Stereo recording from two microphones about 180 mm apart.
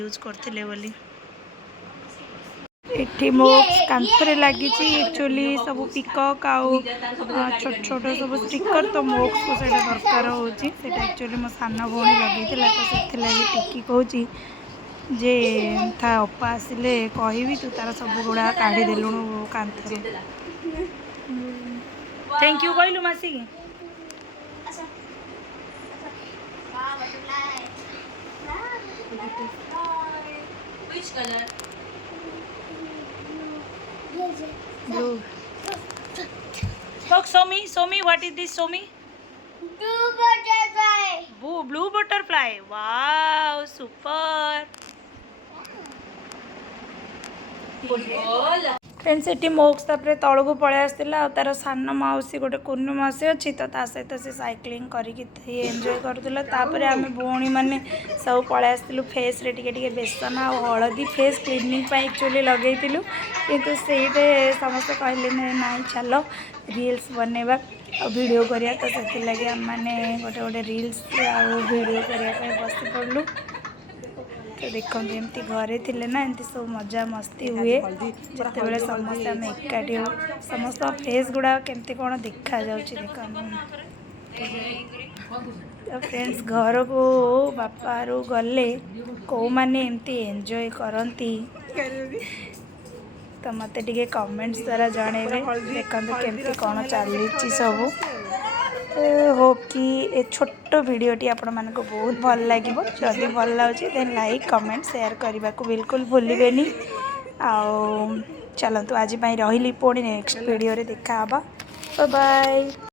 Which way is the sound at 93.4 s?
10° left (ahead or behind).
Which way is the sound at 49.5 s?
10° right (ahead or behind).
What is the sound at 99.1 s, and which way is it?
A woman's voice, 15° left (ahead or behind).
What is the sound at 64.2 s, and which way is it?
Speech, 5° left (ahead or behind).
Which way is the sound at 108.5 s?
5° left (ahead or behind).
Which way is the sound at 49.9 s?
5° left (ahead or behind).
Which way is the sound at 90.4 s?
10° left (ahead or behind).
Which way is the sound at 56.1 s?
5° left (ahead or behind).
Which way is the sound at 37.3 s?
5° left (ahead or behind).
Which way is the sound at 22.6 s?
20° right (ahead or behind).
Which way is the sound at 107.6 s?
25° left (ahead or behind).